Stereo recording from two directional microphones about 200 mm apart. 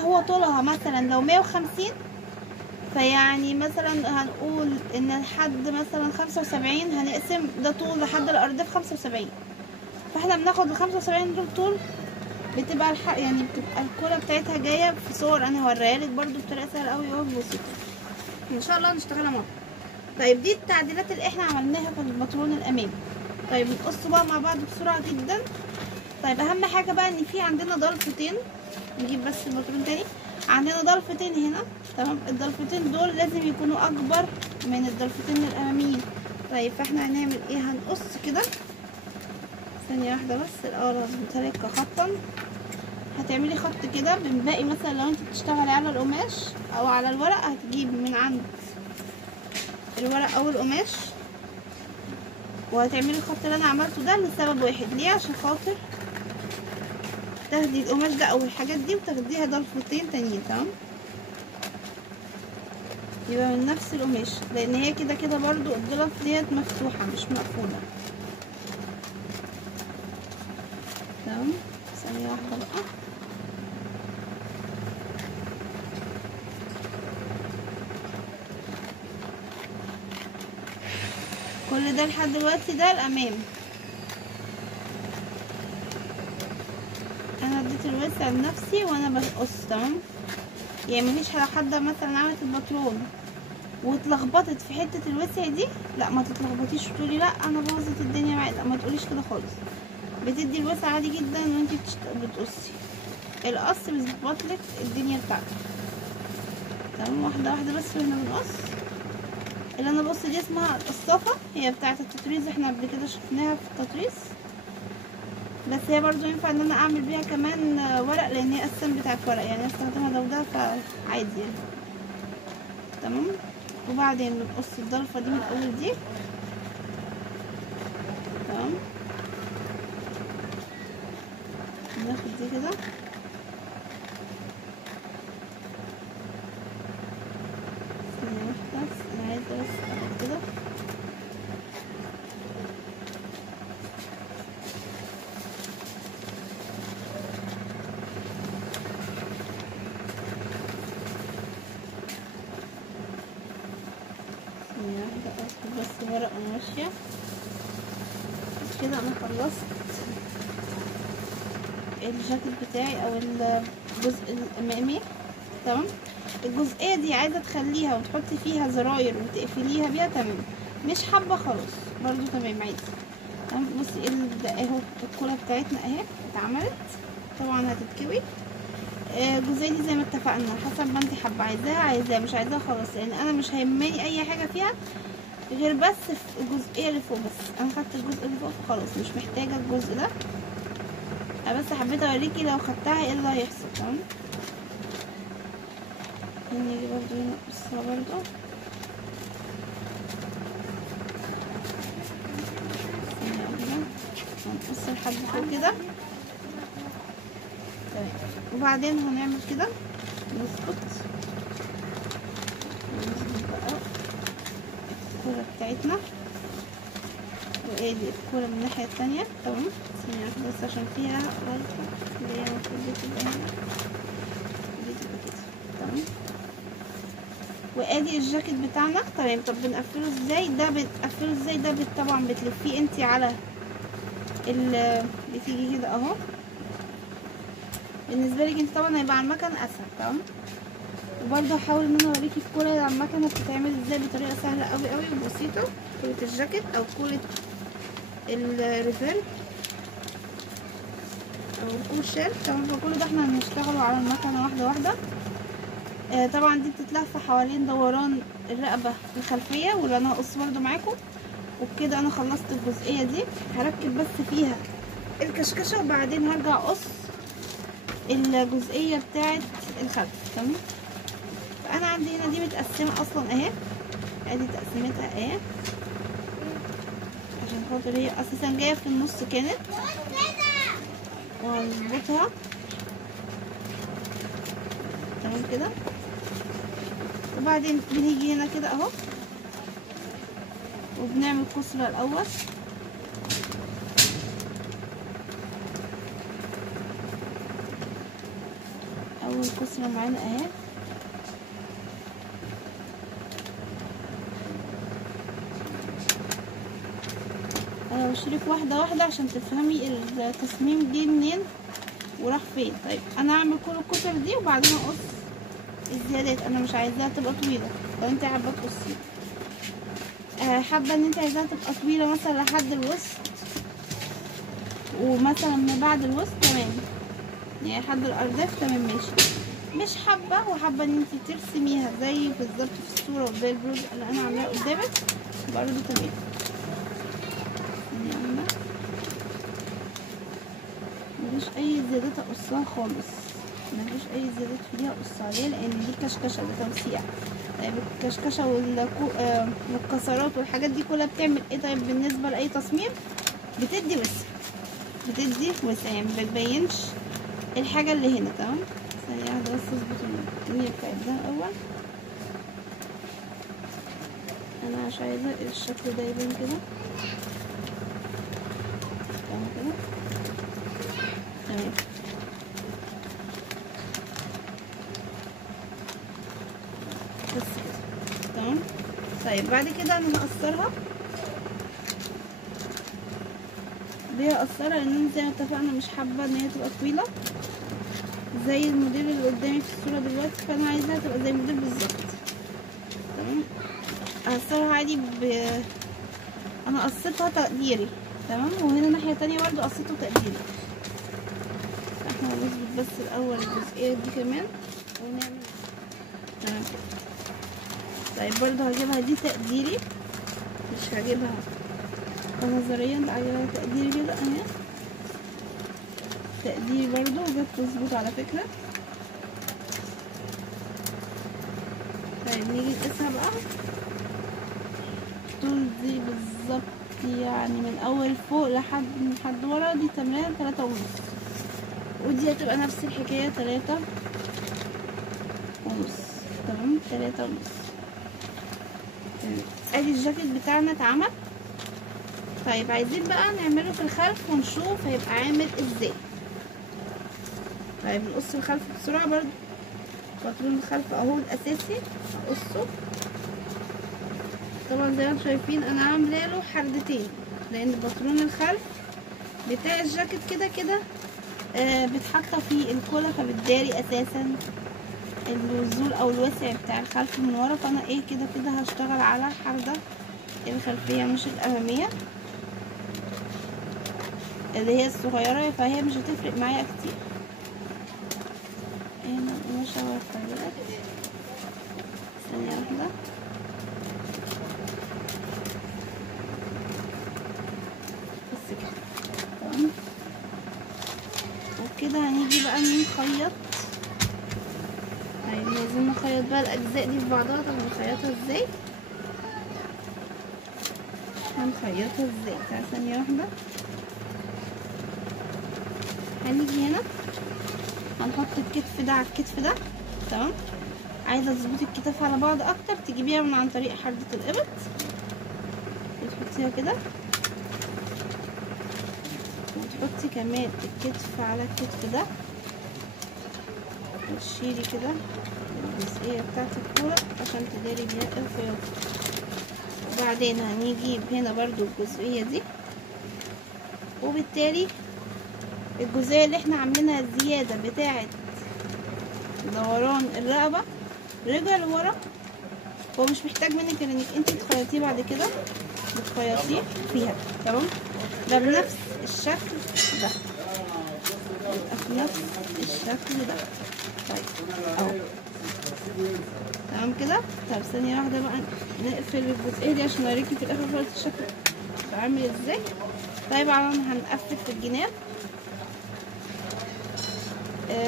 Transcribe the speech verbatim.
هو طولها مثلا لو مية وخمسين، فيعني مثلا هنقول ان لحد مثلا خمسة وسبعين هنقسم ده طول لحد الارداف خمسة وسبعين، فاحنا بناخد ال خمسة وسبعين دول طول. بتبقى الحق يعني بتبقى الكوره بتاعتها جايه في صور انا هوريها لك برده بطريقه سهله قوي وبسيطه ان شاء الله نشتغلها مع بعض. طيب دي التعديلات اللي احنا عملناها في البنطلون الامامي. طيب نقص بقى مع بعض بسرعه جدا. طيب اهم حاجه بقى ان في عندنا ضلفتين، نجيب بس البنطلون تاني. عندنا ضلفتين هنا تمام، الضلفتين دول لازم يكونوا اكبر من الضلفتين الاماميين. طيب فاحنا هنعمل ايه؟ هنقص كده ثانيه واحده بس الاول هنسلك خطا. هتعملي خط كده من باقي، مثلا لو انت بتشتغلي على القماش او على الورق هتجيبي من عند الورق او القماش وهتعملي الخط اللي انا عملته ده لسبب واحد. ليه؟ عشان خاطر تاخدي القماش ده او الحاجات دي وتاخديها ضلفتين تانيين تمام، يبقى من نفس القماش، لان هي كده كده برضو الضلف ديت مفتوحه مش مقفوله تمام. ثانيه واحده بقى. كل ده لحد دلوقتي ده الامام. انا اديت الوسع لنفسي وانا بقص تمام، يعني مفيش حد مثلا عملت البنطلون واتلخبطت في حته الوسع دي، لا ما تتلخبطيش وتقولي لا انا باظت الدنيا معايا، لا ما تقوليش كده خالص. بتدي الوسع عادي جدا وانتي بتقصي. القص بيظبطلك الدنيا بتاعتك تمام، واحده واحده بس واحنا بنقص. اللي انا بقص دي اسمها القصافه، هي بتاعه التطريز، احنا قبل كده شفناها في التطريز، بس هي برضو ينفع ان انا اعمل بيها كمان ورق لان هي اساسا بتاعت ورق، يعني استخدمها ده وده فعادي يعني تمام. وبعدين بنقص الضلفه دي من اول دي تمام، ناخد دي كده ثانيه واحده، انا عايزه بس اخد كده بقى بس ورقة ماشية كده. انا خلصت الجاكيت بتاعي او الجزء الامامي تمام. الجزئيه دي عايزه تخليها وتحطي فيها زراير وتقفليها بيها تمام، مش حابه خلاص برضو تمام عادي تمام. بصي ده اهو الكوره بتاعتنا اهي اتعملت، طبعا هتتكوي. الجزئيه دي زي ما اتفقنا حسب ما انت حابه، عايزاها عايزاها مش عايزاها خلاص، لان يعني انا مش هيهمني اي حاجه فيها غير بس في الجزئيه اللي فوق. بس انا خدت الجزء اللي فوق خلاص مش محتاجه الجزء ده، انا بس حبيت اوريكي لو خدتها ايه اللي هيحصل تمام. نيجي برضو هنا نقصها برضو هنقص لحد فوق كده تمام. وبعدين هنعمل كده نسقط نسقط بقى الكوره بتاعتنا، وادي الكوره من الناحيه التانيه تمام. بس عشان فيها غلطه اللي هي المفروض تبقى هنا دي تبقى كده تمام. وادي الجاكيت بتاعنا تمام. طب بنقفله ازاي؟ ده بنقفله ازاي؟ ده طبعا بتلفيه انتي على ال بتيجي كده اهو. بالنسبه لك انت طبعا هيبقى على المكنه اسهل تمام. وبرده هحاول ان انا اوريكي الكوره على المكنه بتتعمل ازاي بطريقه سهله قوي قوي وبسيطه. كوره الجاكيت او كوره الريفيل او الكور شيل تمام. فكل ده احنا هنشتغله على المكنه واحده واحده. آه طبعا دي بتتلف حوالين دوران الرقبه الخلفيه واللي انا هقص برده معاكم. وبكده انا خلصت الجزئيه دي. هركب بس فيها الكشكشه وبعدين هرجع اقص الجزئيه بتاعه الخلف تمام. فانا عندي هنا دي متقسمه اصلا اهي، ادي تقسيمتها اهي عشان خاطر هي اساسا جايه في النص كانت، وهنظبطها تمام كده. وبعدين بنيجي هنا كده اهو وبنعمل كسرة الاول اول كسرة معانا اهي وشريك واحده واحده عشان تفهمي التصميم جه منين وراح فين. طيب انا هعمل كل الكتر دي وبعدين اقص الزيادات. انا مش عايزاها تبقى طويله، لو انت حابه تقصي أه حابه ان انت عايزاها تبقى طويله مثلا لحد الوسط ومثلا من بعد الوسط تمام، يعني لحد الارداف تمام ماشي. مش حابه وحابه ان انت ترسميها زي بالظبط في الصوره وزي البروج اللي انا عاملاها قدامك برضه تمام. مفيش اي زيادات اقصها خالص، مفيش اي زيادات فيها اقصها ليه؟ لان دي كشكشه بتوسيع. طيب الكشكشه والكسرات والحاجات دي كلها بتعمل ايه؟ طيب بالنسبه لاي تصميم بتدي وسع، بتدي وسع يعني مبتبينش الحاجه اللي هنا. تمام ثانيه واحده بس اظبط الدنيا بتاعت ده الاول. انا مش عايزه الشكل ده يبان كده تمام كده تمام. بس كده تمام. طيب بعد كده انا هقصرها، ليه هقصرها؟ لان زي ما اتفقنا مش حابه ان هي تبقى طويله زي الموديل اللي قدامي في الصوره دلوقتي، فانا عايزاها تبقى زي الموديل بالظبط. تمام هقصرها عادي ب انا قصيتها تقديري تمام، وهنا الناحيه التانيه برضو قصيته تقديري. احنا هنظبط بس الاول الجزئيه دي كمان ونعمل تمام. طيب برضو هجيبها دي تقديري، مش هجيبها نظريا، لا هجيبها تقديري كده اهي تقديري برضو وجت تظبط على فكره. طيب نيجي نقيسها بقى. الطول دي بالظبط يعني من اول فوق لحد لحد ورا دي تمرين تلاتة ونص، ودي هتبقى نفس الحكايه تلاتة ونص. تمام تلاتة ونص. ادي الجاكيت بتاعنا اتعمل. طيب عايزين بقى نعمله في الخلف ونشوف هيبقى عامل ازاي. طيب نقص الخلف بسرعه برضو. بطلون الخلف اهو الاساسي هقصه. طبعا زي ما انتم شايفين انا عامله له حردتين، لان بطلون الخلف بتاع الجاكيت كده كده آه بتحط فيه الكولا، فبتداري اساسا النزول او الوسع بتاع الخلف من ورا. فانا ايه كده كده هشتغل على حردة الخلفيه مش الاماميه اللي هي الصغيره، فهي مش هتفرق معايا كتير. هنا القماشه وهفردها ثانيه واحده. بس كده تمام. وكده هنيجي بقى نخيط. طيب لازم نخيط بقى الاجزاء دي في بعضها. طب نخيطها ازاي؟ هنخيطها ازاي؟ تعالى ثانيه واحده. هنيجي هنا هنحط الكتف ده على الكتف ده تمام. عايزه تظبطي الكتاف على بعض اكتر تجيبيها من عن طريق حردة الابط وتحطيها كده، وتحطي كمان الكتف على الكتف ده وتشيلي كده الجزئيه بتاعت الكوره عشان تداري بيها الخياطه. وبعدين هنجيب هنا برضو الجزئيه دي، وبالتالي الجزئيه اللي احنا عاملينها الزياده بتاعه دوران الرقبه رجع لورا، هو مش محتاج منك انك انت تخيطيه بعد كده، بتخيطيه فيها تمام. ده بنفس الشكل ده، يبقى في نفس الشكل ده. طيب اهو تمام كده. طب ثانيه واحده بقى نقفل الجزئيه دي عشان اوريكي في الاخر خالص الشكل بقى عامل ازاي. طيب على هنقفل في الجناب.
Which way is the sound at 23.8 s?
35° left (ahead or behind).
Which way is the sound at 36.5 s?
40° left (ahead or behind).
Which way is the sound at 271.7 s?
35° left (ahead or behind).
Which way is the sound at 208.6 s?
35° left (ahead or behind).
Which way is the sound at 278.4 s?
35° left (ahead or behind).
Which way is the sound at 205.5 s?
30° left (ahead or behind).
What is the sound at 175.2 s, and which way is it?
Speech, 30° left (ahead or behind).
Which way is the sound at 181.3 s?
30° left (ahead or behind).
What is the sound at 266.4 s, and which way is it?
A woman's voice, 30° left (ahead or behind).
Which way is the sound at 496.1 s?
35° left (ahead or behind).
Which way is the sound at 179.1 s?
30° left (ahead or behind).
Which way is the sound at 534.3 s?
35° left (ahead or behind).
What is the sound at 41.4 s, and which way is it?
Speech, 30° left (ahead or behind).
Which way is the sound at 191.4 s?
30° left (ahead or behind).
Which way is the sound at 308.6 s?
30° left (ahead or behind).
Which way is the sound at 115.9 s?
30° left (ahead or behind).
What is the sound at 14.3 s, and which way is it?
A woman's voice, 35° left (ahead or behind).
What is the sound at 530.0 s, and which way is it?
Speech, 35° left (ahead or behind).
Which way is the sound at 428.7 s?
30° left (ahead or behind).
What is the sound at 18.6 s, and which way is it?
A woman's voice, 45° left (ahead or behind).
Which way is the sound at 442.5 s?
35° left (ahead or behind).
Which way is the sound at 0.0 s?
30° left (ahead or behind).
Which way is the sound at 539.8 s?
30° left (ahead or behind).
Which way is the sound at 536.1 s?
30° left (ahead or behind).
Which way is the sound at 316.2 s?
35° left (ahead or behind).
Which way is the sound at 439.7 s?
35° left (ahead or behind).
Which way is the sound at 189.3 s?
30° left (ahead or behind).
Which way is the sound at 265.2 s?
45° left (ahead or behind).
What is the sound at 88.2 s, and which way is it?
Speech, 30° left (ahead or behind).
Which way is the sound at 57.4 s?
35° left (ahead or behind).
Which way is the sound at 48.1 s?
35° left (ahead or behind).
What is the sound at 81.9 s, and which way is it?
Speech, 35° left (ahead or behind).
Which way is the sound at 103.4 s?
30° left (ahead or behind).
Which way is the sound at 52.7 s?
30° left (ahead or behind).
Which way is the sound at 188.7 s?
30° left (ahead or behind).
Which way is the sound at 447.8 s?
40° left (ahead or behind).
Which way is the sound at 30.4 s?
30° left (ahead or behind).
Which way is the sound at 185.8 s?
30° left (ahead or behind).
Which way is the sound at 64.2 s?
30° left (ahead or behind).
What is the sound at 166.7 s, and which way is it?
Speech, 30° left (ahead or behind).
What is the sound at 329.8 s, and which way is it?
Speech, 30° left (ahead or behind).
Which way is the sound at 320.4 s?
30° left (ahead or behind).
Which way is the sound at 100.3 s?
30° left (ahead or behind).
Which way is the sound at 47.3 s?
35° left (ahead or behind).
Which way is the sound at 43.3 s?
30° left (ahead or behind).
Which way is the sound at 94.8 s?
35° left (ahead or behind).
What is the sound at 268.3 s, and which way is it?
A woman's voice, 30° left (ahead or behind).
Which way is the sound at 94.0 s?
35° left (ahead or behind).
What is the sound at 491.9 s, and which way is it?
Speech, 35° left (ahead or behind).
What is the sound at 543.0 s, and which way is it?
Speech, 35° left (ahead or behind).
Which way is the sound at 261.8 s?
30° left (ahead or behind).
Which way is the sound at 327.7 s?
25° left (ahead or behind).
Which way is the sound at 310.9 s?
30° left (ahead or behind).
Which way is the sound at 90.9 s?
35° left (ahead or behind).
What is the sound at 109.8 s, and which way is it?
A woman's voice, 30° left (ahead or behind).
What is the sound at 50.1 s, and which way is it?
Speech, 40° left (ahead or behind).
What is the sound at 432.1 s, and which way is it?
Speech, 35° left (ahead or behind).